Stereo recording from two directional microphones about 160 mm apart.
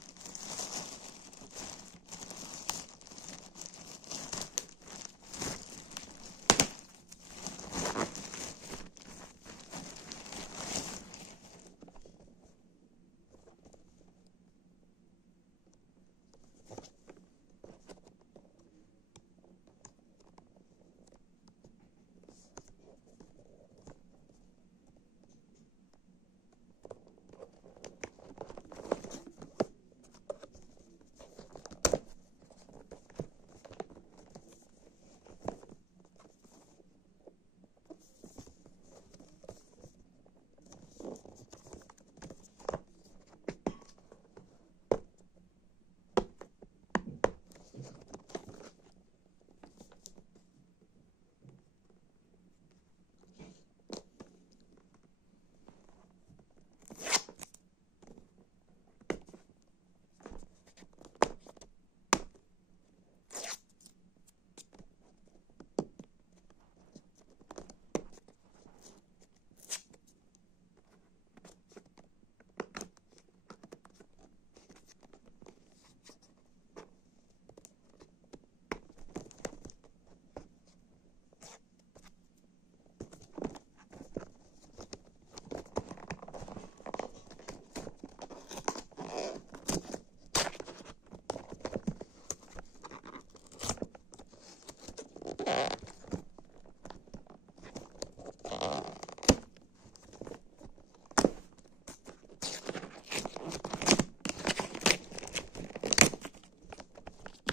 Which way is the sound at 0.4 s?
25° left (ahead or behind).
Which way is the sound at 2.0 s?
30° left (ahead or behind).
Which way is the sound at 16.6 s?
30° left (ahead or behind).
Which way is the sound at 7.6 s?
20° left (ahead or behind).